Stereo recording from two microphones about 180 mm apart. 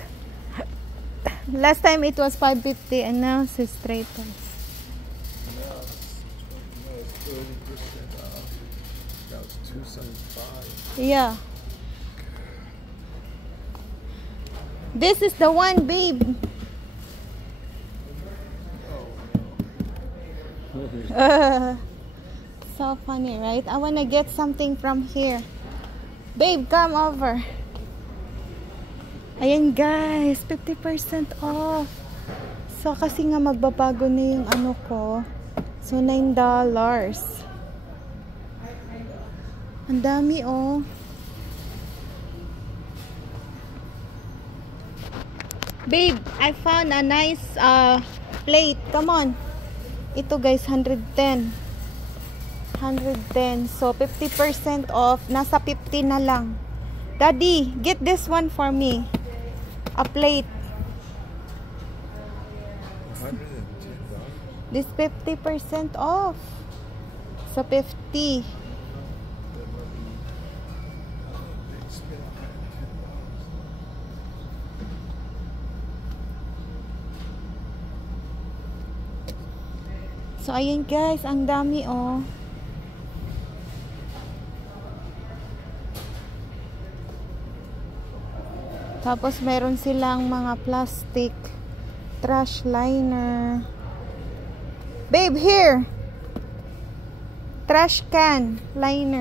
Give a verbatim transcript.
Last time it was five fifty and now it's straight price. No, it's thirty percent off. That was two seventy-five. Yeah. This is the one, babe. Oh. uh, so funny, right? I want to get something from here. Babe, come over. Ayan guys, fifty percent off. So kasi nga magbabago na yung ano ko. So nine dollars. Ang dami oh. Babe, I found a nice uh, plate. Come on. Ito guys, one hundred ten. one hundred ten. So fifty percent off. Nasa fifty na lang. Daddy, get this one for me. A plate. one hundred ten dollars. This fifty percent off. So fifty. So ayan guys, ang dami oh. Tapos meron silang mga plastic trash liner. Babe, here. Trash can liner.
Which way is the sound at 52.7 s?
5° left (ahead or behind).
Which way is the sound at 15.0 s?
Centre (ahead or behind).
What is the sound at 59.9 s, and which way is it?
A woman's voice, 15° left (ahead or behind).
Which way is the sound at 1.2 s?
10° right (ahead or behind).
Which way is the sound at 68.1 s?
20° left (ahead or behind).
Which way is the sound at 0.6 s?
5° right (ahead or behind).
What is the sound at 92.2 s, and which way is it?
A child's voice, 20° right (ahead or behind).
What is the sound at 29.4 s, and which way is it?
Speech, 5° right (ahead or behind).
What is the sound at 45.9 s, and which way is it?
Speech, 45° left (ahead or behind).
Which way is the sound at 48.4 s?
35° left (ahead or behind).